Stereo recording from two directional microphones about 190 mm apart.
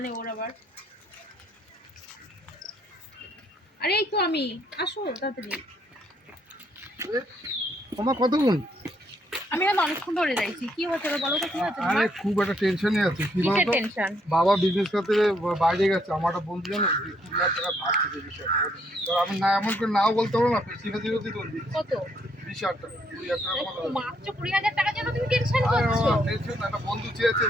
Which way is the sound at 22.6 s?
Centre (ahead or behind).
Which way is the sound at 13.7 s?
10° right (ahead or behind).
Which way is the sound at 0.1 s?
50° left (ahead or behind).